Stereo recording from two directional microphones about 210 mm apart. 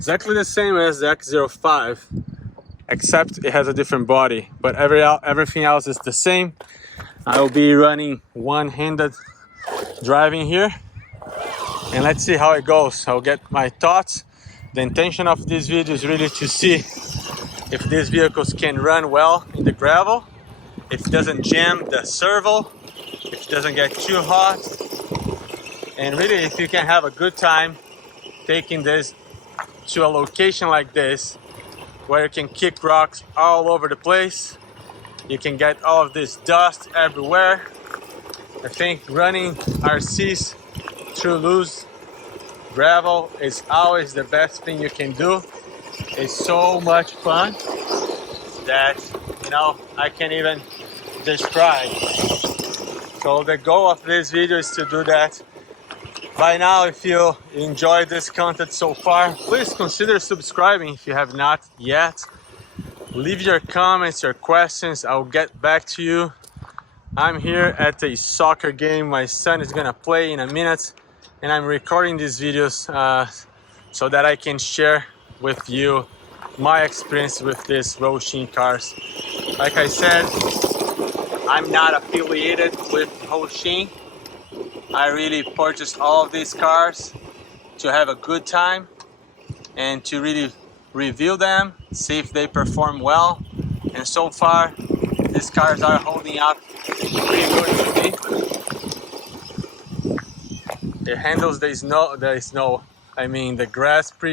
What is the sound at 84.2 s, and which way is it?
Horse, 35° right (ahead or behind).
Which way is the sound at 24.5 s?
35° right (ahead or behind).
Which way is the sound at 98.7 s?
35° right (ahead or behind).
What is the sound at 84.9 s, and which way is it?
Speech, centre (ahead or behind).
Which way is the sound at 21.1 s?
Centre (ahead or behind).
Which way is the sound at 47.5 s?
35° right (ahead or behind).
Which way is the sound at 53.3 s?
Centre (ahead or behind).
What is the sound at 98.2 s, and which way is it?
Liquid, 35° right (ahead or behind).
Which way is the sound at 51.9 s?
35° right (ahead or behind).